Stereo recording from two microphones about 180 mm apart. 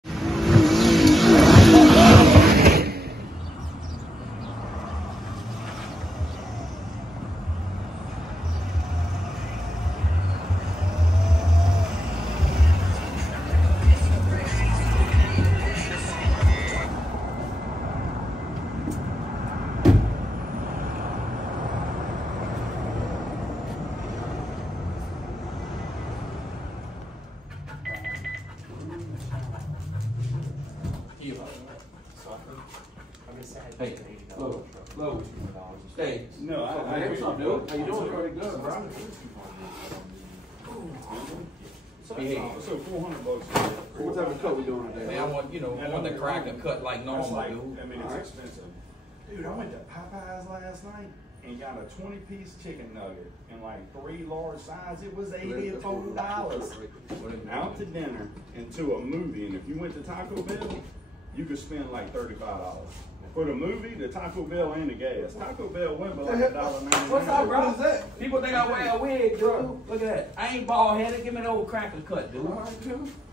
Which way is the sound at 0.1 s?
Centre (ahead or behind).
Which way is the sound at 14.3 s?
5° right (ahead or behind).